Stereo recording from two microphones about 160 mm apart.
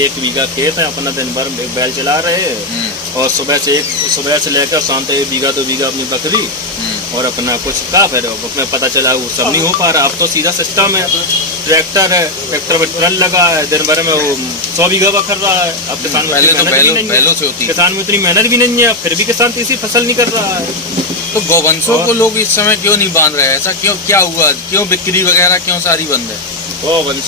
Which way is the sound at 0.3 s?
20° right (ahead or behind).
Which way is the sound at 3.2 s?
20° right (ahead or behind).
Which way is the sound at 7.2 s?
20° right (ahead or behind).